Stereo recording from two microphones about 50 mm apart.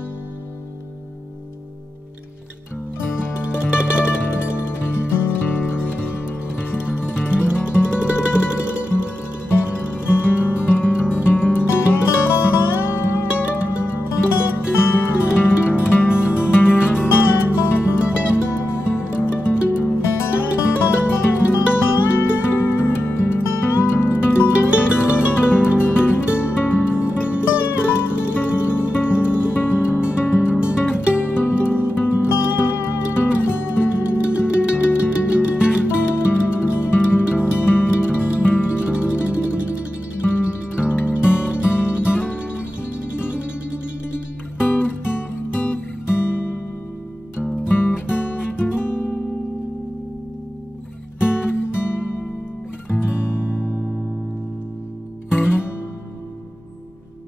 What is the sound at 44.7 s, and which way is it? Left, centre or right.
Music, left.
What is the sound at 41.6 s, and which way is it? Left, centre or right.
Music, left.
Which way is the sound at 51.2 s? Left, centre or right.
Left.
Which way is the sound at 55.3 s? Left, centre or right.
Left.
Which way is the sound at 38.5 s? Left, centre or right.
Centre.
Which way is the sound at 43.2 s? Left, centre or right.
Centre.